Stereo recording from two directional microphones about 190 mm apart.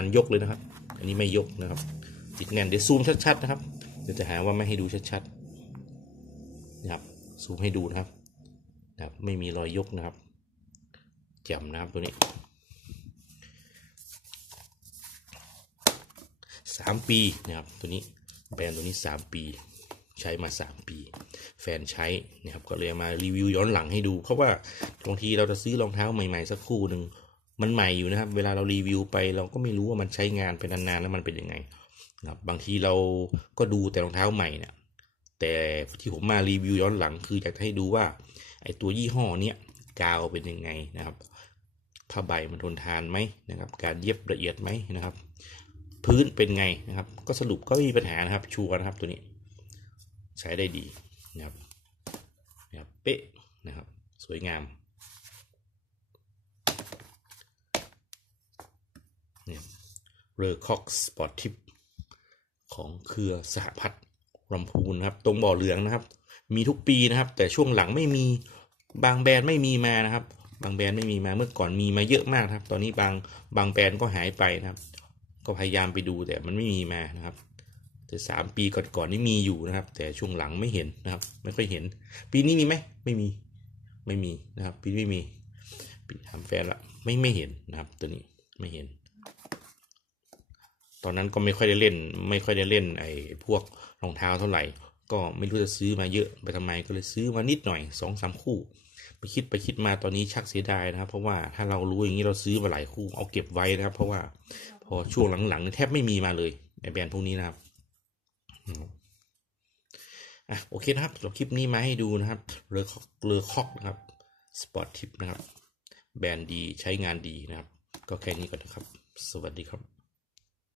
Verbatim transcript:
ยกเลยนะครับอันนี้ไม่ยกนะครับติดแน่นเดี๋ยวซูมชัดๆนะครับเดี๋ยวจะหาว่าไม่ให้ดูชัดๆนะครับซูมให้ดูนะครับนะครับไม่มีรอยยกนะครับแจ่มนะครับตัวนี้สามปีนะครับตัวนี้แบรนด์ตัวนี้สามปีใช้มาสามปีแฟนใช้นะครับก็เลยมารีวิวย้อนหลังให้ดูเพราะว่าบางทีเราจะซื้อรองเท้าใหม่ๆสักคู่หนึ่งมันใหม่อยู่นะครับเวลาเรารีวิวไปเราก็ไม่รู้ว่ามันใช้งานไปนานๆแล้วมันเป็นยังไงนะครับบางทีเราก็ดูแต่รองเท้าใหม่เนี่ยแต่ที่ผมมารีวิวย้อนหลังคืออยากให้ดูว่าไอตัวยี่ห้อเนี้ยกาวเป็นยังไงนะครับผ้าใบมันทนทานไหมนะครับการเย็บละเอียดไหมนะครับพื้นเป็นไงนะครับก็สรุปก็ไม่มีปัญหานะครับชัวร์นะครับตัวนี้ใช้ได้ดีนะครับนะครับเป๊ะนะครับสวยงามเนี่ยเรอคอกสปอร์ตทิปของเครือสหพัฒน์ลำพูนนะครับตรงบ่อเหลืองนะครับมีทุกปีนะครับแต่ช่วงหลังไม่มีบางแบรนด์ไม่มีมานะครับบางแบรนด์ไม่มีมาเมื่อก่อนมีมาเยอะมากครับตอนนี้บางบางแบรนด์ก็หายไปนะครับก็พยายามไปดูแต่มันไม่มีมานะครับแต่สามปีก่อนๆนี่มีอยู่นะครับแต่ช่วงหลังไม่เห็นนะครับไม่ค่อยเห็นปีนี้มีไหมไม่มีไม่มีนะครับปีนี้ไม่มีปีถามแฟนละไม่ไม่เห็นนะครับตัวนี้ไม่เห็นตอนนั้นก็ไม่ค่อยได้เล่นไม่ค่อยได้เล่นไอ้พวกรองเท้าเท่าไหร่ก็ไม่รู้จะซื้อมาเยอะไปทำไมก็เลยซื้อมานิดหน่อยสองสามคู่ไปคิดไปคิดมาตอนนี้ชักเสียดายนะครับเพราะว่าถ้าเรารู้อย่างนี้เราซื้อมาหลายคู่เอาเก็บไว้นะครับเพราะว่าพอช่วงหลังๆแทบไม่มีมาเลยในแบรนด์พวกนี้นะครับอ่ะโอเคนะครับเราคลิปนี้มาให้ดูนะครับเลอเลอคอกนะครับสปอร์ตทิปนะครับแบรนด์ดีใช้งานดีนะครับก็แค่นี้ก่อนนะครับสวัสดีครับ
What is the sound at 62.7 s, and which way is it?
Speech, 45° left (ahead or behind).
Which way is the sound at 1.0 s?
45° left (ahead or behind).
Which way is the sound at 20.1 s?
40° left (ahead or behind).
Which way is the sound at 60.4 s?
45° left (ahead or behind).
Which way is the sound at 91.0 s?
45° left (ahead or behind).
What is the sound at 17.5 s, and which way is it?
Speech, 45° left (ahead or behind).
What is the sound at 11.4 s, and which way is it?
Speech, 45° left (ahead or behind).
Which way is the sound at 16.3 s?
50° left (ahead or behind).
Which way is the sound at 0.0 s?
45° left (ahead or behind).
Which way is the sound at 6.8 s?
45° left (ahead or behind).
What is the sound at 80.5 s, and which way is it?
Speech, 45° left (ahead or behind).